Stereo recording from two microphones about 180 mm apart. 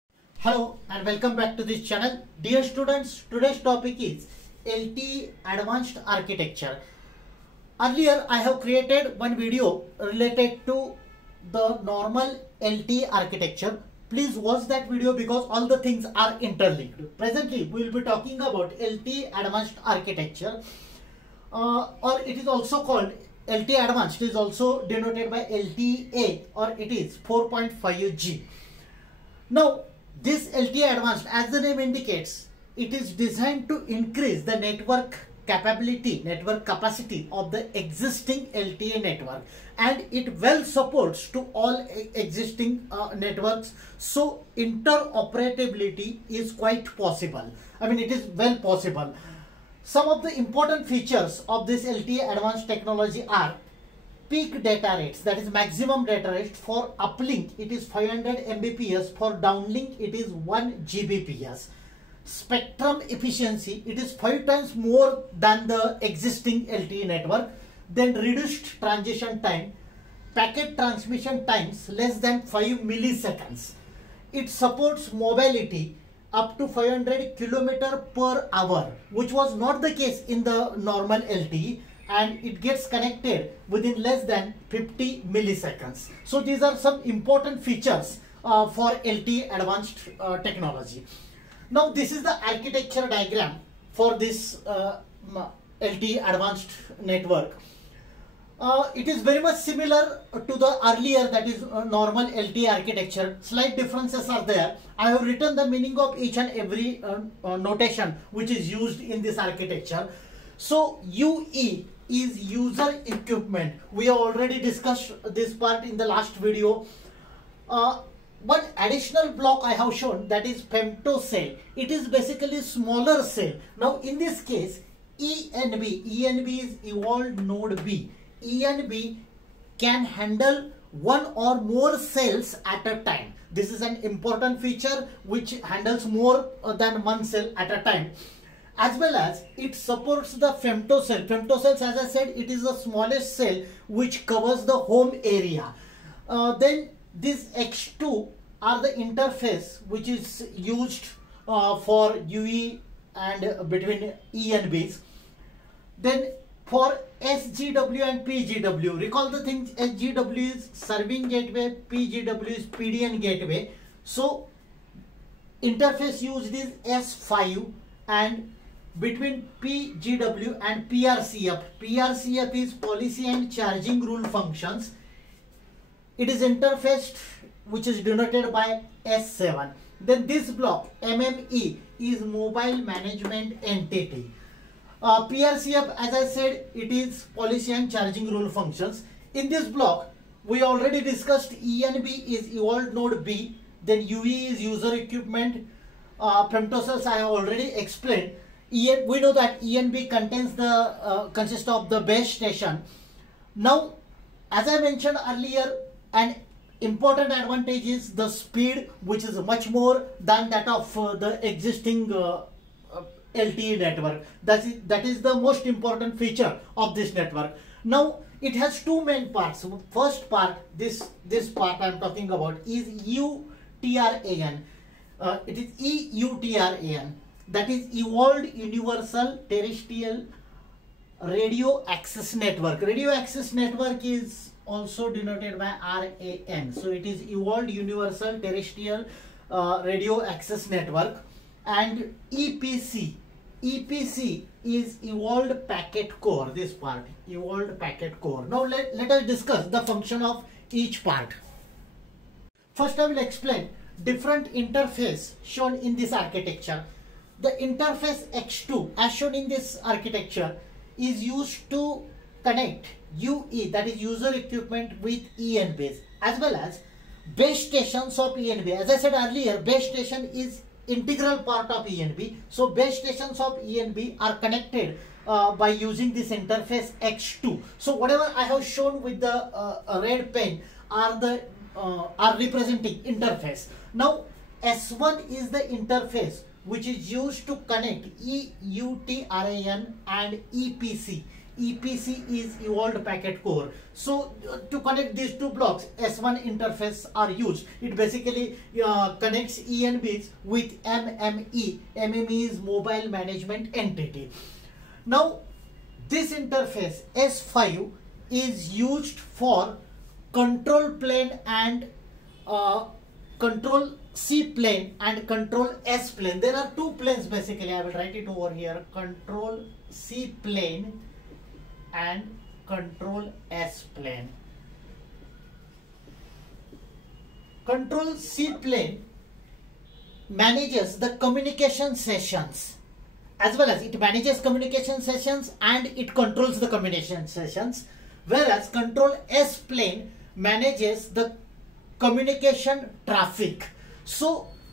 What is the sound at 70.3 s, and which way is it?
Speech, 15° right (ahead or behind).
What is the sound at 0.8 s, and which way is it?
Speech, 10° right (ahead or behind).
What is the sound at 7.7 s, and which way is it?
Speech, 10° right (ahead or behind).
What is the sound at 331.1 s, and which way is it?
Speech, 40° right (ahead or behind).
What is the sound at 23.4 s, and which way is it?
A woman's voice, 20° right (ahead or behind).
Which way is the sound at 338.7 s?
40° right (ahead or behind).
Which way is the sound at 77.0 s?
20° right (ahead or behind).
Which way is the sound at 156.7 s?
10° right (ahead or behind).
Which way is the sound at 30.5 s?
20° right (ahead or behind).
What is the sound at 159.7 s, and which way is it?
Speech, centre (ahead or behind).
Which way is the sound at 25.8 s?
15° right (ahead or behind).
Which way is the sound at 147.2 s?
15° right (ahead or behind).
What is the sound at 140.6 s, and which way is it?
Speech, 35° right (ahead or behind).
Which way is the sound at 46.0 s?
15° right (ahead or behind).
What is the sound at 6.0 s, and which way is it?
Speech, 25° right (ahead or behind).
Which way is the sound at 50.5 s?
20° right (ahead or behind).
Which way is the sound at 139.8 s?
20° right (ahead or behind).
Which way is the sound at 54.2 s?
25° right (ahead or behind).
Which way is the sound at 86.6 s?
25° right (ahead or behind).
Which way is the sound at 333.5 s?
35° right (ahead or behind).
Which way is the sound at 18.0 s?
10° right (ahead or behind).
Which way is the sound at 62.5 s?
25° right (ahead or behind).